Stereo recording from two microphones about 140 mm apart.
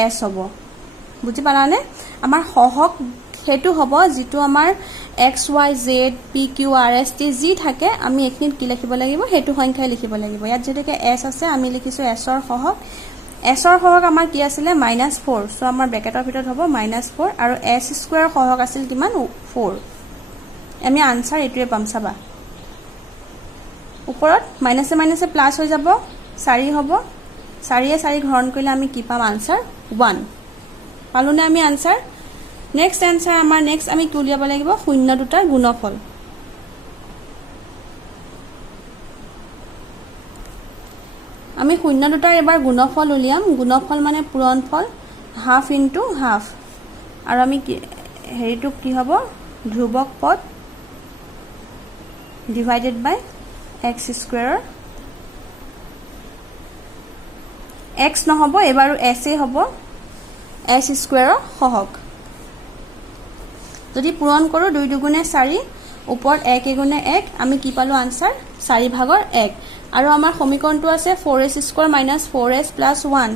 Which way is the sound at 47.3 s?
10° right (ahead or behind).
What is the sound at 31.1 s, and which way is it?
A woman's voice, 40° right (ahead or behind).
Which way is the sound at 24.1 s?
20° right (ahead or behind).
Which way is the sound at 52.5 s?
20° right (ahead or behind).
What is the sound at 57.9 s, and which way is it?
A woman's voice, 15° right (ahead or behind).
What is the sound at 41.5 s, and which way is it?
A woman's voice, 35° right (ahead or behind).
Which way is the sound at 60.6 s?
25° right (ahead or behind).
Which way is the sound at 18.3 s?
25° right (ahead or behind).